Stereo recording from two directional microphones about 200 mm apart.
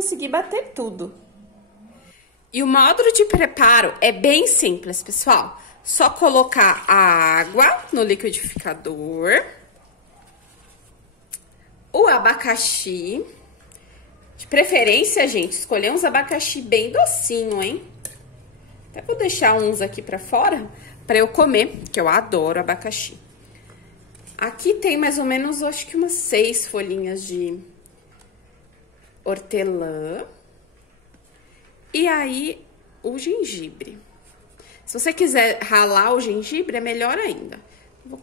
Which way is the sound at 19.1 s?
45° left (ahead or behind).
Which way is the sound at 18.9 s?
45° left (ahead or behind).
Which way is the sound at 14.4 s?
45° left (ahead or behind).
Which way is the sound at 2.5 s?
45° left (ahead or behind).